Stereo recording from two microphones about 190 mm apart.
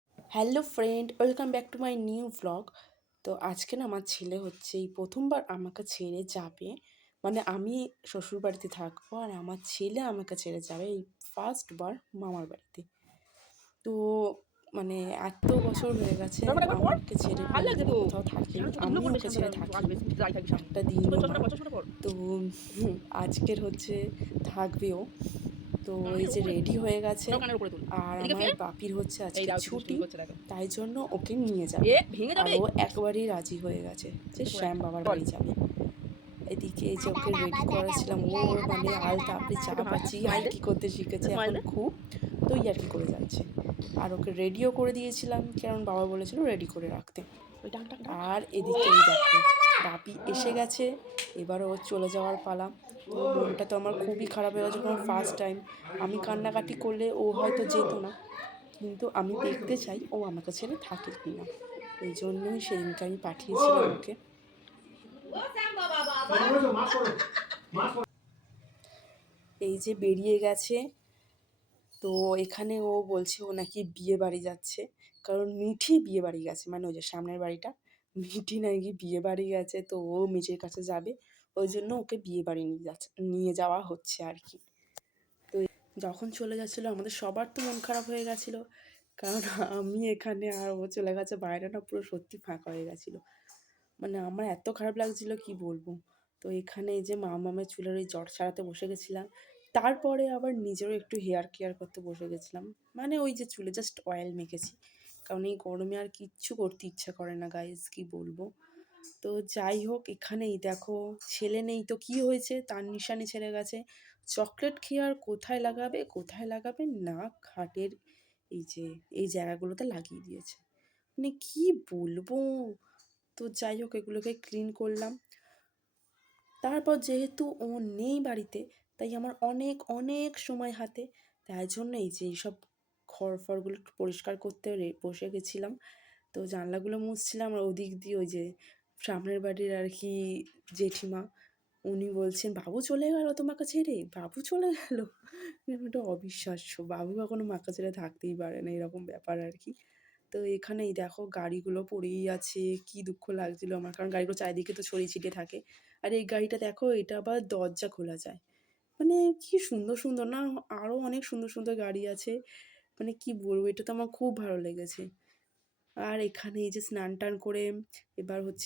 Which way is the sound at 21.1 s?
40° right (ahead or behind).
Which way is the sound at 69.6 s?
Centre (ahead or behind).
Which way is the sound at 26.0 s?
45° right (ahead or behind).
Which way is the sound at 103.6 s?
Centre (ahead or behind).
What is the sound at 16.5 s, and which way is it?
Speech, 15° right (ahead or behind).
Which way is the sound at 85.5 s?
5° right (ahead or behind).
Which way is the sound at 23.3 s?
Centre (ahead or behind).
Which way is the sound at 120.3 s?
5° left (ahead or behind).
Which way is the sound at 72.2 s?
Centre (ahead or behind).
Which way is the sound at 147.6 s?
Centre (ahead or behind).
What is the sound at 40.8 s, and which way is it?
Speech, centre (ahead or behind).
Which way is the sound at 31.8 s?
40° right (ahead or behind).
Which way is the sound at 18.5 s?
45° right (ahead or behind).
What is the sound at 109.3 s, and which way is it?
Speech, 5° right (ahead or behind).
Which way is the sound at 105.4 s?
Centre (ahead or behind).